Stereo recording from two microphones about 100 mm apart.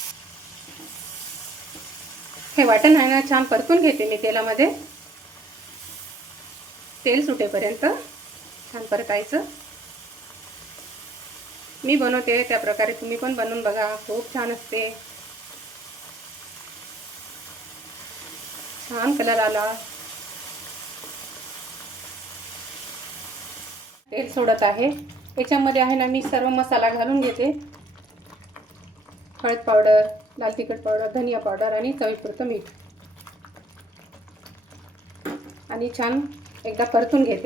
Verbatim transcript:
हे वाटण आहे ना छान परतून घेते मी तेलामध्ये, तेल सुटेपर्यंत छान परतायचं. मी बनवते त्या प्रकारे तुम्ही पण बनवून बघा, खूप छान असते. छान कलर आला, तेल सोडत आहे. याच्यामध्ये आहे ना मी सर्व मसाला घालून घेते. हळद पावडर, लाल तिखट पावडर, धनिया पावडर आणि चवीपुरतं मीठ आणि छान एकदा परतून घेते.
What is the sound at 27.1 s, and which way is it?
A woman's voice, 50° right (ahead or behind).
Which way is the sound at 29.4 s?
60° right (ahead or behind).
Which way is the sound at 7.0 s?
35° right (ahead or behind).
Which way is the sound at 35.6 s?
65° right (ahead or behind).